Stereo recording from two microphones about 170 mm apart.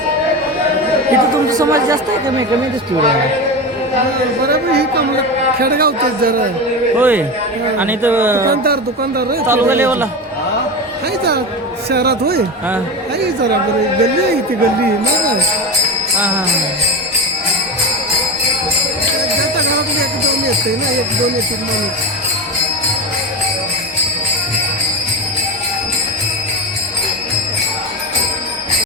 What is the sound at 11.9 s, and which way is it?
A woman's voice, 70° right (ahead or behind).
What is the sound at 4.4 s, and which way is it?
A woman's voice, 65° right (ahead or behind).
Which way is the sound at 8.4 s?
65° right (ahead or behind).